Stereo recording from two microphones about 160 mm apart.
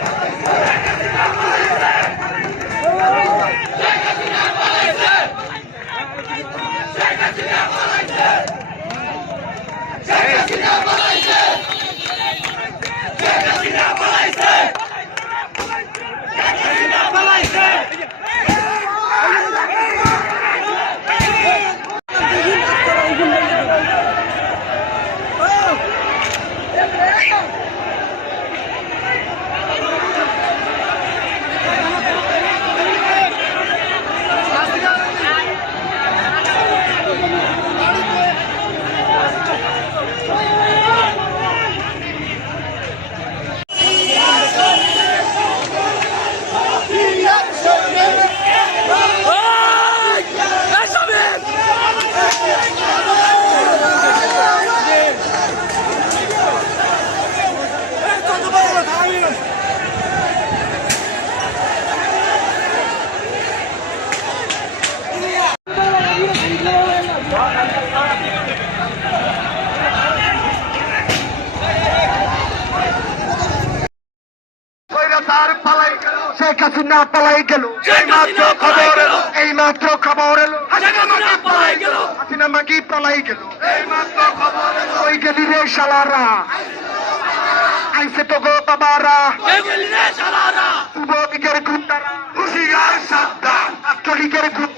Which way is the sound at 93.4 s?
Centre (ahead or behind).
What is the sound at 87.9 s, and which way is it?
A man's voice, 10° left (ahead or behind).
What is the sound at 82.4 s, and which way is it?
A man's voice, 5° left (ahead or behind).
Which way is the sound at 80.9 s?
10° left (ahead or behind).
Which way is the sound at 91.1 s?
10° left (ahead or behind).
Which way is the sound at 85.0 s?
10° left (ahead or behind).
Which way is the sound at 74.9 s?
20° left (ahead or behind).